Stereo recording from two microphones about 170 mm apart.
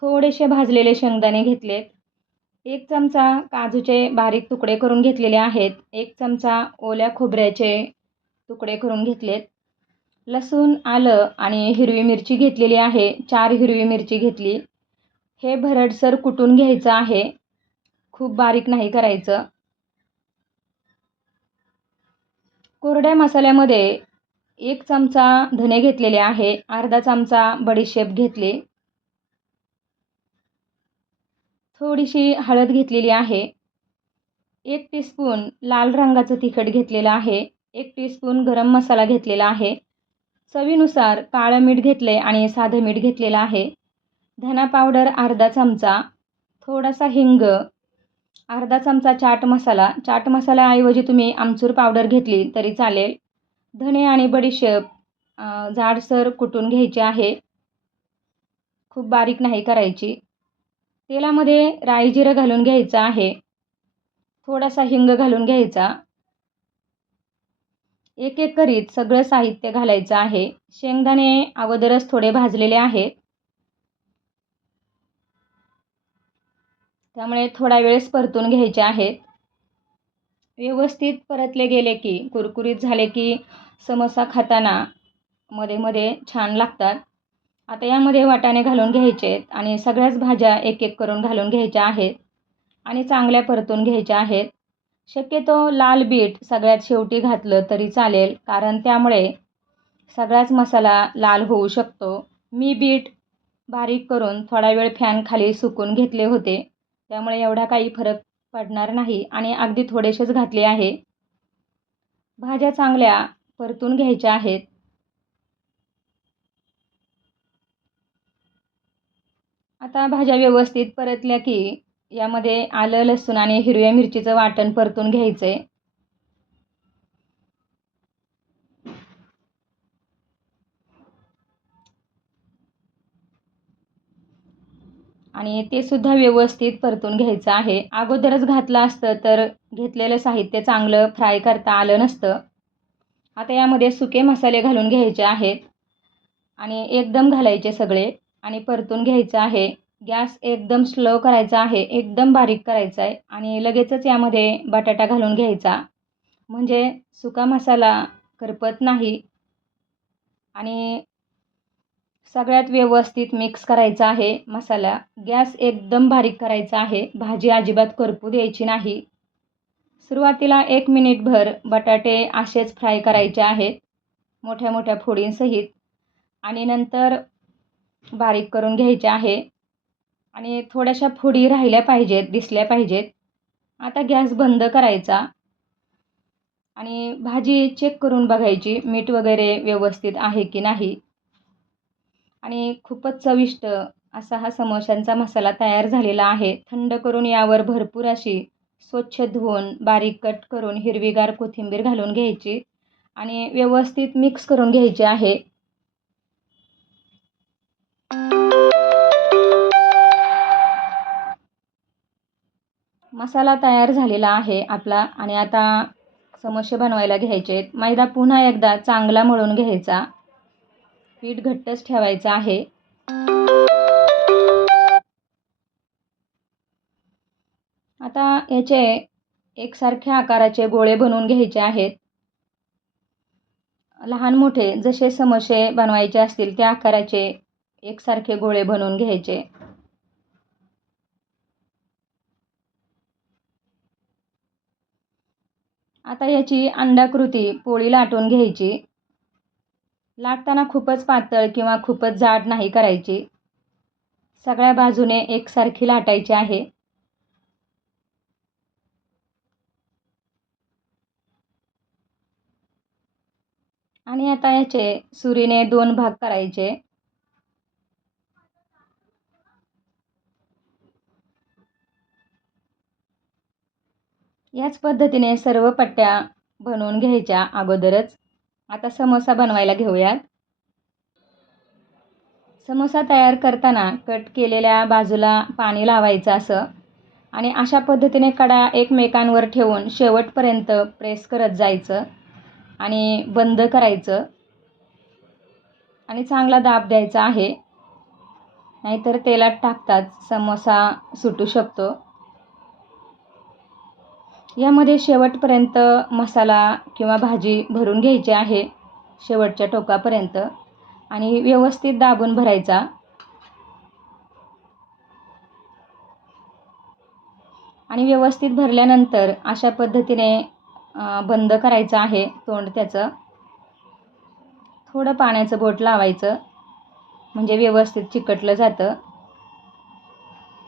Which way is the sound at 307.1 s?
25° right (ahead or behind).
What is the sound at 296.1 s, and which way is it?
A woman's voice, 30° right (ahead or behind).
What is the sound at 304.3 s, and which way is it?
A woman's voice, 25° right (ahead or behind).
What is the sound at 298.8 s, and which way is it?
A woman's voice, 25° right (ahead or behind).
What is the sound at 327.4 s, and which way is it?
A woman's voice, 25° right (ahead or behind).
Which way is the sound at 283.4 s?
25° right (ahead or behind).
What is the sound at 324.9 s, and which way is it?
A woman's voice, 25° right (ahead or behind).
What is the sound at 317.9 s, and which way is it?
A woman's voice, 25° right (ahead or behind).